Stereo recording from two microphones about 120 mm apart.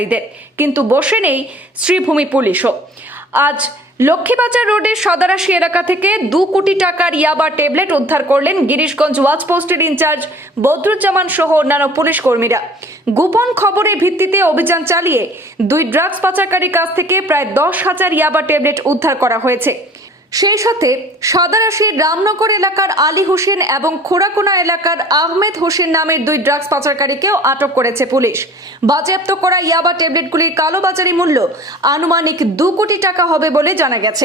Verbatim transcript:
কিন্তু বসে নেই শ্রীভূমি পুলিশও। আজ লক্ষ্মীবাজার রোডের সদারাশি এলাকা থেকে দু কোটি টাকার ইয়াবা ট্যাবলেট উদ্ধার করলেন গিরিশগঞ্জ ওয়াচ পোস্টের ইনচার্জ বদরুজ্জামান সহ অন্যান্য পুলিশ কর্মীরা। গোপন খবরের ভিত্তিতে অভিযান চালিয়ে দুই ড্রাগস পাচারকারীর কাছ থেকে প্রায় দশ হাজার ইয়াবা ট্যাবলেট উদ্ধার করা হয়েছে। সেই সাথে সাদারাশির রামনগর এলাকার আলী হোসেন এবং খোরাকোনা এলাকার আহমেদ হোসেন নামের দুই ড্রাগস পাচারকারীকেও আটক করেছে পুলিশ। বাজেয়াপ্ত করা ইয়াবা ট্যাবলেটগুলির কালোবাজারি মূল্য আনুমানিক দু কোটি টাকা হবে বলে জানা গেছে।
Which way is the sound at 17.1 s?
20° right (ahead or behind).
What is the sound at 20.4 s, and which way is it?
A woman's voice, 30° right (ahead or behind).